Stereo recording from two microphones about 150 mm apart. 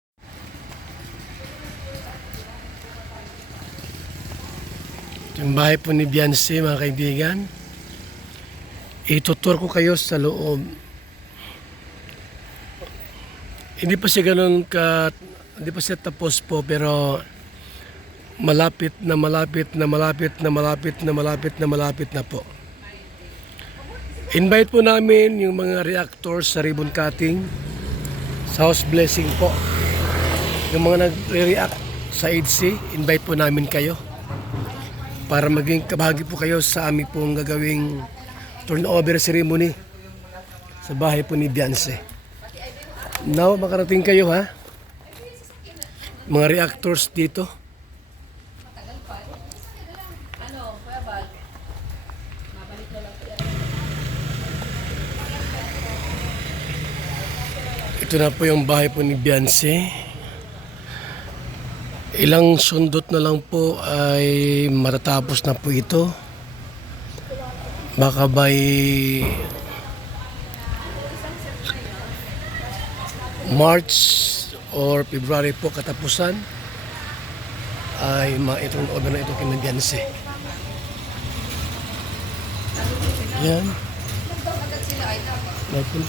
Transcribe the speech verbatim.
Yung bahay po ni Beyonce, mga kaibigan. Itutur ko kayo sa loob. Hindi pa siya ganun ka, hindi pa siya tapos po, pero malapit na malapit na malapit na malapit na malapit na malapit na po. Invite po namin yung mga reactors sa ribbon cutting, sa house blessing po. Yung mga nagre-react sa I D C, invite po namin kayo para maging kabahagi po kayo sa aming pong gagawing turnover ceremony sa bahay po ni Beyonce. Now, makarating kayo ha. Mga reactors dito. Ito na po yung bahay po ni Beyonce. Ilang sundot na lang po ay matatapos na po ito. Baka by March or February po katapusan ay ma-turn over na ito kay Beyonce. Yan.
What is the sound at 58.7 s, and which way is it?
A man's voice, 10° right (ahead or behind).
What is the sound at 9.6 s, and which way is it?
Speech, 20° left (ahead or behind).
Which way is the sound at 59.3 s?
25° right (ahead or behind).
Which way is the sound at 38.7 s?
15° left (ahead or behind).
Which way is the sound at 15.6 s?
10° left (ahead or behind).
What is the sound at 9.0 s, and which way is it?
Speech, 5° right (ahead or behind).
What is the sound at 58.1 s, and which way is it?
Speech, 5° left (ahead or behind).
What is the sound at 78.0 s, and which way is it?
Speech, 10° right (ahead or behind).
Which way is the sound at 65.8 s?
35° left (ahead or behind).